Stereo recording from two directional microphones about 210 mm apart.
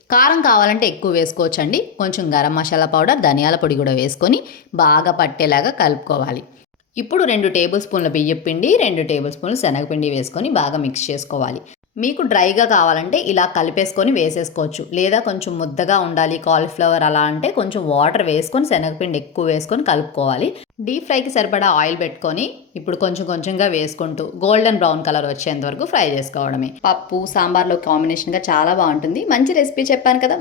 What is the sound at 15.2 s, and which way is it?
Speech, 35° left (ahead or behind).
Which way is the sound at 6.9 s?
35° left (ahead or behind).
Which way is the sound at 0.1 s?
40° left (ahead or behind).